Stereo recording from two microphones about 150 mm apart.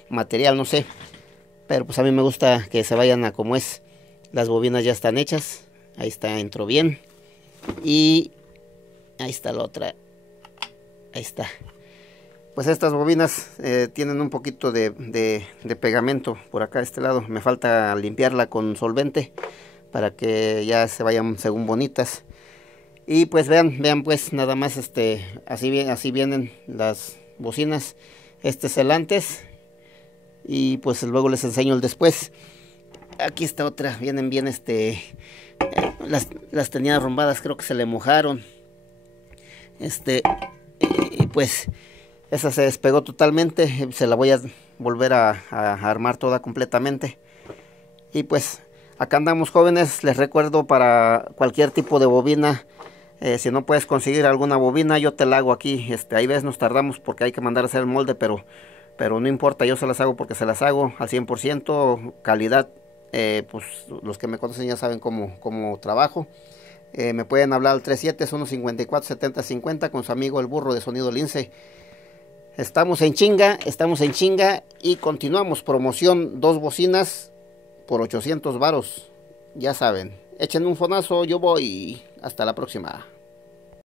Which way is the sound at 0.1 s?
5° left (ahead or behind).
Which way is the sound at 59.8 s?
55° left (ahead or behind).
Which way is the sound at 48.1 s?
5° left (ahead or behind).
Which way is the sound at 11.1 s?
Centre (ahead or behind).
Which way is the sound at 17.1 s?
5° left (ahead or behind).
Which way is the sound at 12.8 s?
55° left (ahead or behind).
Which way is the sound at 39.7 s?
5° left (ahead or behind).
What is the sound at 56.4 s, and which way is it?
Speech, 55° left (ahead or behind).